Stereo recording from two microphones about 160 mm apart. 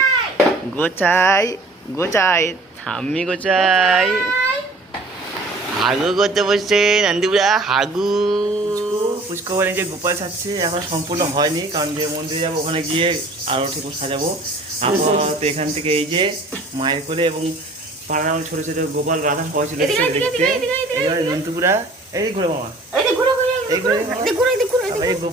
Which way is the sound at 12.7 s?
35° right (ahead or behind).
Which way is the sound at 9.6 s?
15° right (ahead or behind).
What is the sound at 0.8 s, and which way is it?
Speech, 10° left (ahead or behind).